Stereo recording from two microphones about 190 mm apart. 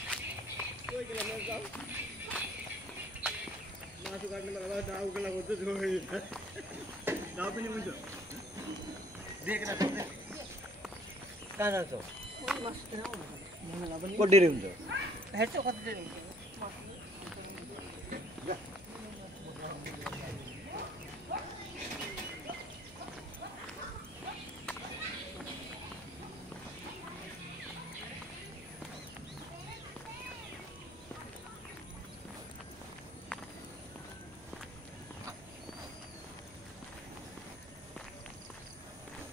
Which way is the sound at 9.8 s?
20° right (ahead or behind).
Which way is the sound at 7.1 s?
10° right (ahead or behind).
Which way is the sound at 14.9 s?
65° right (ahead or behind).